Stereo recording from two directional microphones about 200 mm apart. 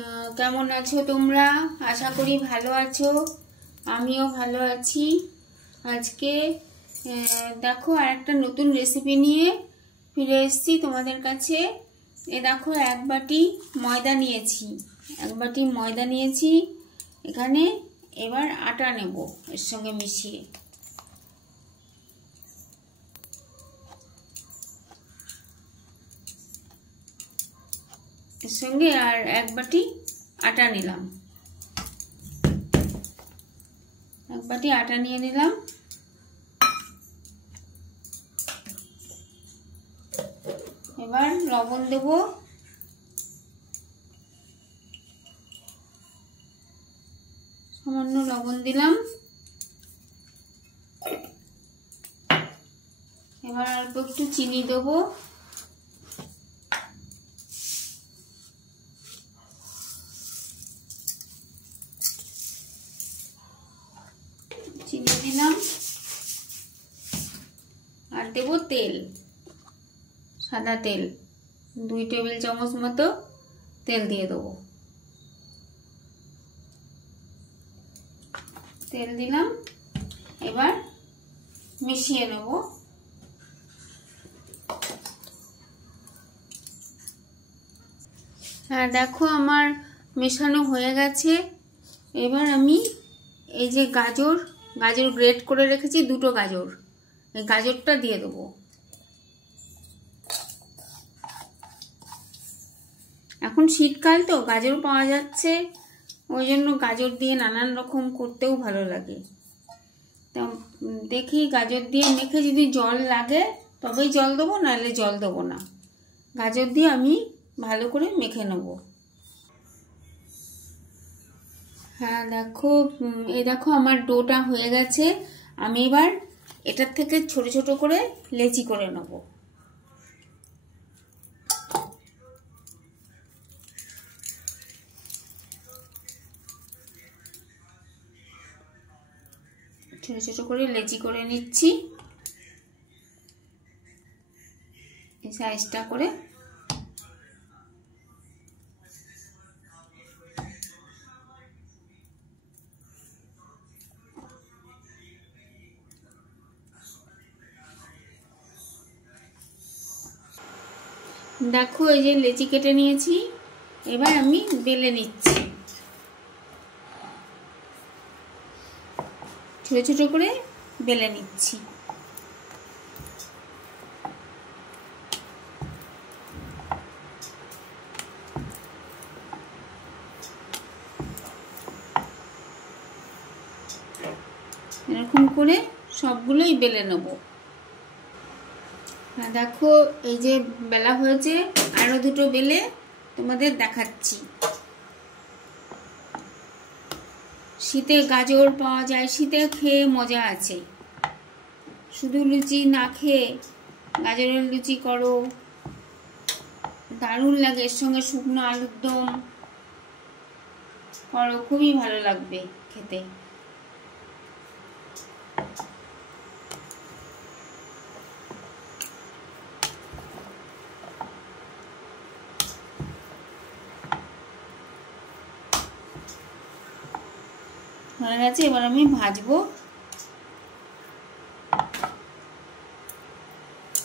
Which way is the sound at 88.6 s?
Centre (ahead or behind).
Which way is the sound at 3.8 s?
25° right (ahead or behind).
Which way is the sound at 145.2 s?
45° right (ahead or behind).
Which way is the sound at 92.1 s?
20° right (ahead or behind).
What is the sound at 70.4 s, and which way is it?
A woman's voice, 20° right (ahead or behind).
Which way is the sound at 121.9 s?
30° right (ahead or behind).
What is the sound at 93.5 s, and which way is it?
Speech, 15° right (ahead or behind).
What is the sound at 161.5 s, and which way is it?
Speech, 30° right (ahead or behind).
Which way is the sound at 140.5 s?
45° right (ahead or behind).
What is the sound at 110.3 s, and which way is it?
A woman's voice, 20° right (ahead or behind).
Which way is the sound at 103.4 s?
10° right (ahead or behind).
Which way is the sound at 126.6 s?
35° right (ahead or behind).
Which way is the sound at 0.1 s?
25° right (ahead or behind).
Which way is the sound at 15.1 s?
20° right (ahead or behind).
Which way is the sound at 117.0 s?
20° right (ahead or behind).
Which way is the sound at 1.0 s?
40° right (ahead or behind).